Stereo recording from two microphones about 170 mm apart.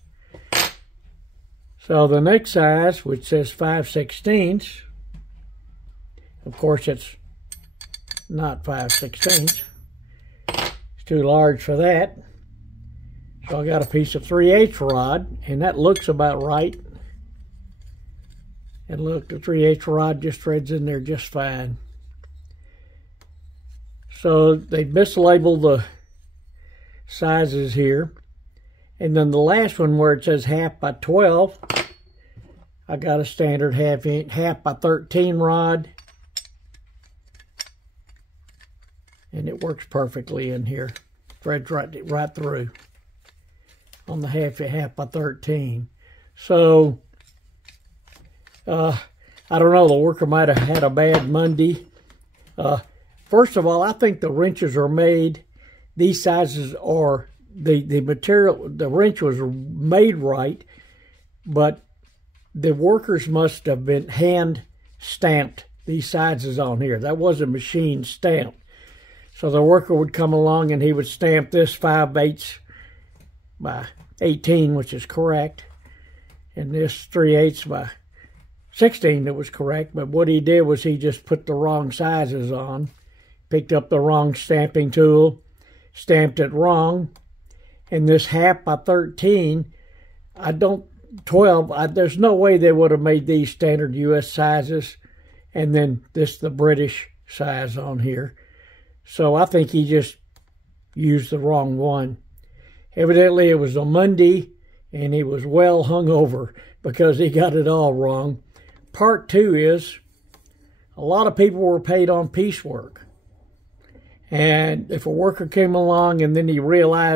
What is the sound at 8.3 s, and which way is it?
Speech, 25° right (ahead or behind).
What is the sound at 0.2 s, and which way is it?
Dishes, 20° right (ahead or behind).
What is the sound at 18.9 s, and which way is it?
Speech, 25° right (ahead or behind).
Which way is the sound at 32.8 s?
30° right (ahead or behind).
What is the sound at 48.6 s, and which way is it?
Speech, 25° right (ahead or behind).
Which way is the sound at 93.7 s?
20° right (ahead or behind).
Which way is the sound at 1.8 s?
25° right (ahead or behind).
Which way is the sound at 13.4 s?
35° right (ahead or behind).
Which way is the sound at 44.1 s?
25° right (ahead or behind).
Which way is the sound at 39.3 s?
25° right (ahead or behind).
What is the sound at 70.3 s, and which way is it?
Speech, 25° right (ahead or behind).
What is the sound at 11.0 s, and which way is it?
Speech, 35° right (ahead or behind).